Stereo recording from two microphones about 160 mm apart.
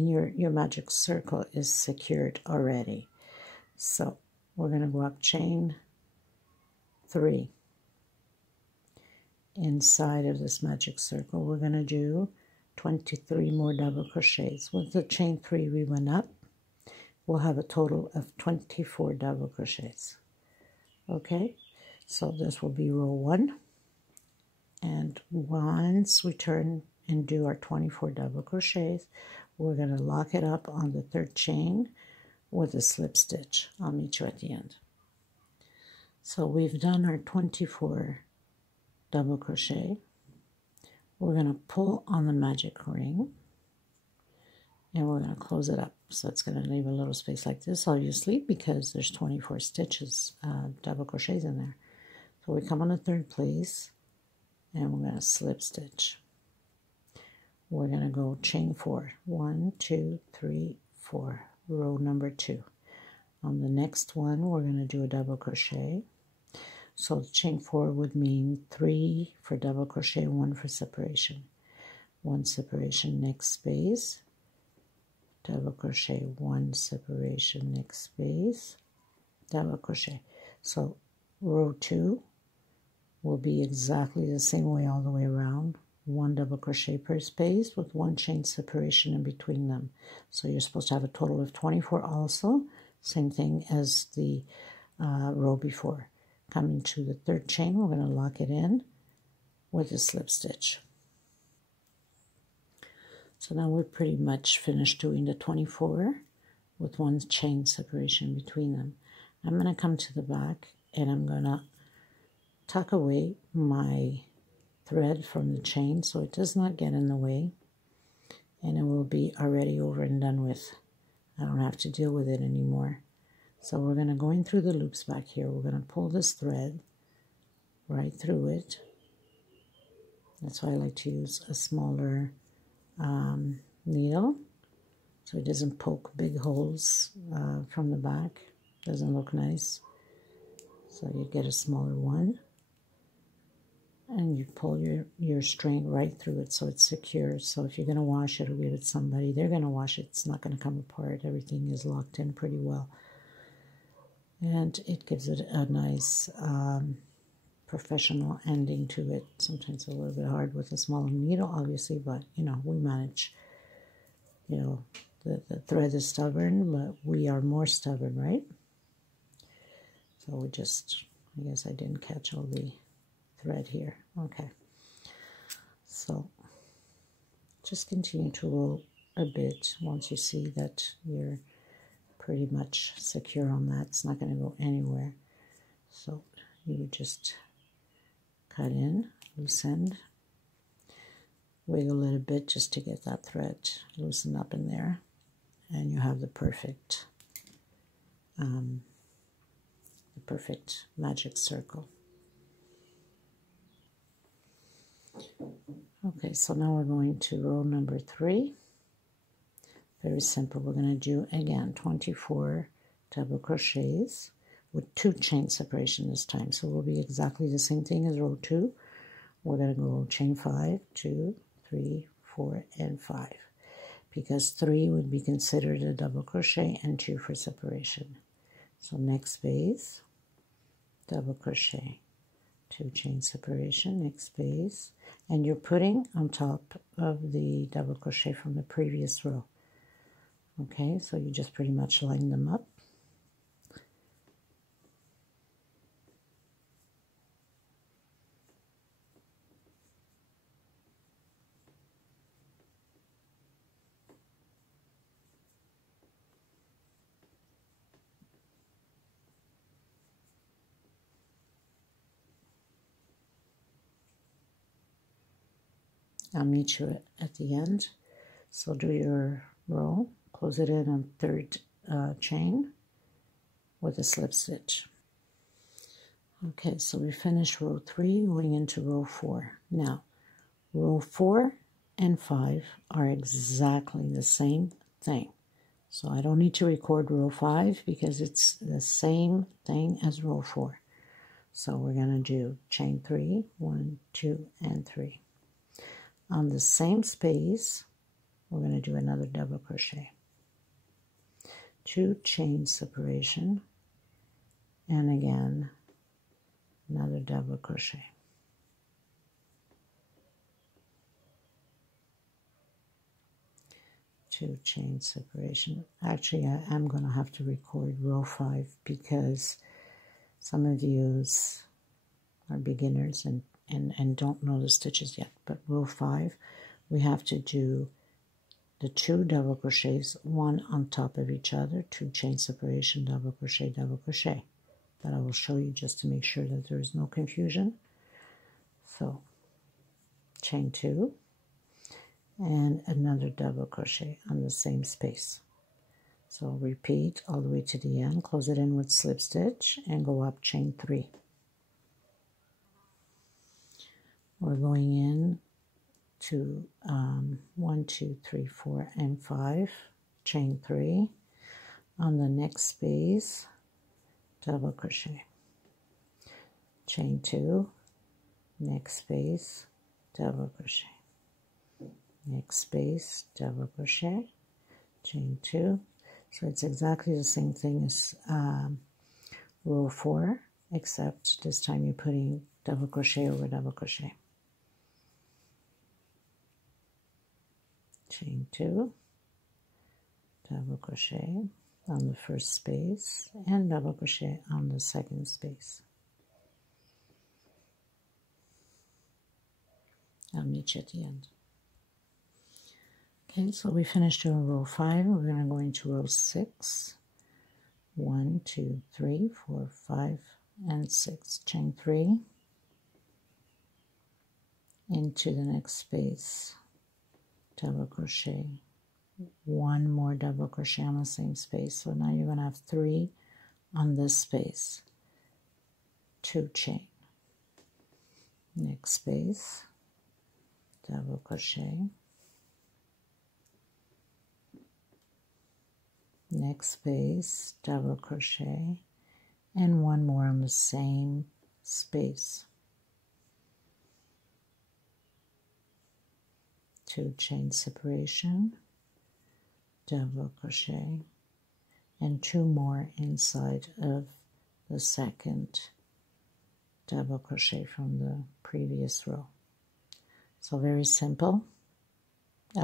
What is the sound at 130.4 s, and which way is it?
Speech, 25° left (ahead or behind).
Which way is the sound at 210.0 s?
20° left (ahead or behind).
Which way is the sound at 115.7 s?
25° left (ahead or behind).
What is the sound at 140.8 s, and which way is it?
Speech, 20° left (ahead or behind).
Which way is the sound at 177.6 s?
20° left (ahead or behind).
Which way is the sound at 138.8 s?
25° left (ahead or behind).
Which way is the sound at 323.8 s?
30° left (ahead or behind).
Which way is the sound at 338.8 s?
15° left (ahead or behind).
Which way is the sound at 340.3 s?
15° left (ahead or behind).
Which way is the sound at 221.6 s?
15° left (ahead or behind).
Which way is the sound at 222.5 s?
20° left (ahead or behind).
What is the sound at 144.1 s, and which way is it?
Speech, 25° left (ahead or behind).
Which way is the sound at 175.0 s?
25° left (ahead or behind).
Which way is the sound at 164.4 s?
20° left (ahead or behind).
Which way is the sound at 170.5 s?
20° left (ahead or behind).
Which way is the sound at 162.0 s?
20° left (ahead or behind).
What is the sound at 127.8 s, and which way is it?
Speech, 25° left (ahead or behind).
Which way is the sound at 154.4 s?
25° left (ahead or behind).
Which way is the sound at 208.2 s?
20° left (ahead or behind).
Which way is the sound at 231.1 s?
20° left (ahead or behind).